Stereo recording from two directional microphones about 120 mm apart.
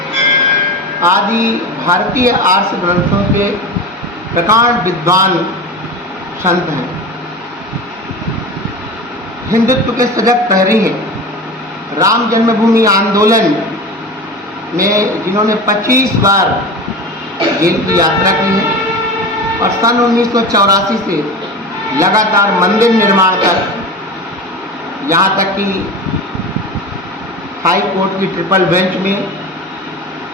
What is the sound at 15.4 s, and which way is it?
A man's voice, 25° right (ahead or behind).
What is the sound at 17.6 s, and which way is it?
A man's voice, 25° right (ahead or behind).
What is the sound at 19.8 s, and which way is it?
A woman's voice, 30° right (ahead or behind).